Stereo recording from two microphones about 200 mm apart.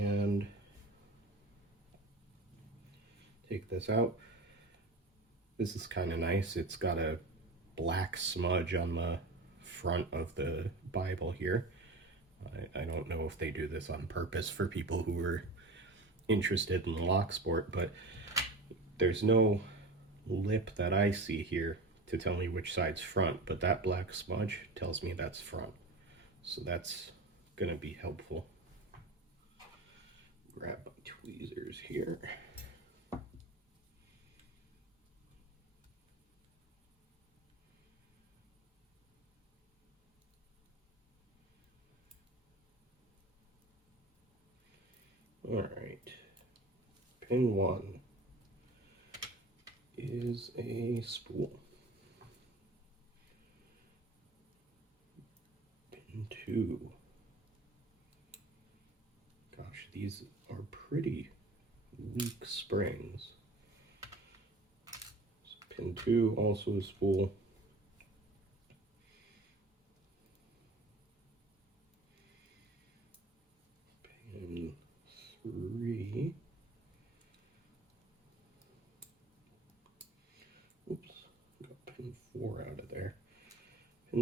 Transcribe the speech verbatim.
and take this out. This is kind of nice. It's got a black smudge on the front of the Bible here. I, I don't know if they do this on purpose for people who are interested in lock sport, but there's no lip that I see here to tell me which side's front, but that black smudge tells me that's front. So that's gonna be helpful. Grab my tweezers here. All right, pin one is a spool. Pin two. Gosh, these are pretty weak springs. So pin two, also a spool. Pin three. Oops, got pin four out of there.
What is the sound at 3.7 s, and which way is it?
Speech, 60° right (ahead or behind).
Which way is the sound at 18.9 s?
65° right (ahead or behind).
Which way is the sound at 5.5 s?
60° right (ahead or behind).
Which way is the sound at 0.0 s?
60° right (ahead or behind).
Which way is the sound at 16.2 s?
65° right (ahead or behind).